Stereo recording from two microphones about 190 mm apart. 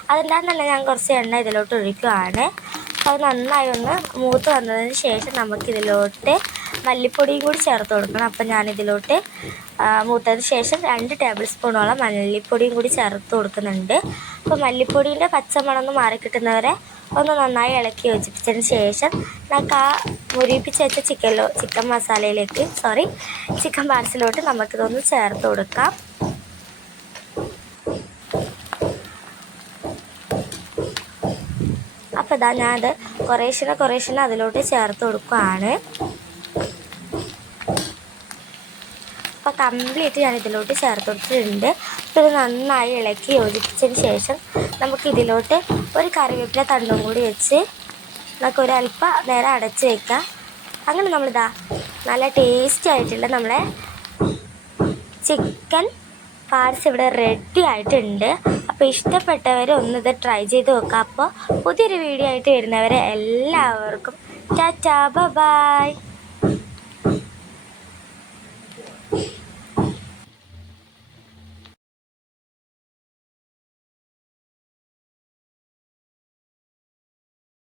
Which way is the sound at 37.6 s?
15° left (ahead or behind).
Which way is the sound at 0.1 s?
10° right (ahead or behind).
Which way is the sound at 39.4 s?
15° right (ahead or behind).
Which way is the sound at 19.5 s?
10° right (ahead or behind).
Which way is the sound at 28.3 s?
10° left (ahead or behind).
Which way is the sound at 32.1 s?
10° right (ahead or behind).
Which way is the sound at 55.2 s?
10° right (ahead or behind).